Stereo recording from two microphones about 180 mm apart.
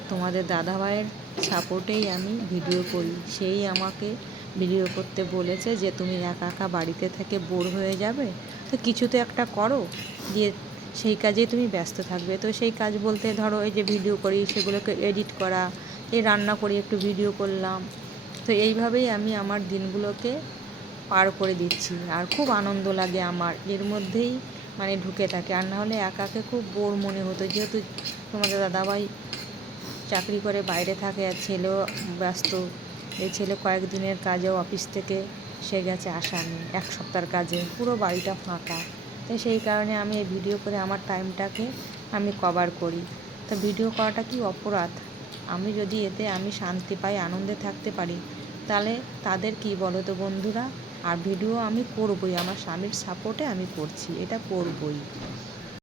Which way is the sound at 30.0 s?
25° right (ahead or behind).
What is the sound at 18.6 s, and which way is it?
Speech, 20° right (ahead or behind).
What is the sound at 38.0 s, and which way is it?
Speech, 25° right (ahead or behind).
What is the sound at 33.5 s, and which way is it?
Speech, 25° right (ahead or behind).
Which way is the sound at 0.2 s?
30° right (ahead or behind).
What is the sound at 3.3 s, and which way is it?
Speech, 25° right (ahead or behind).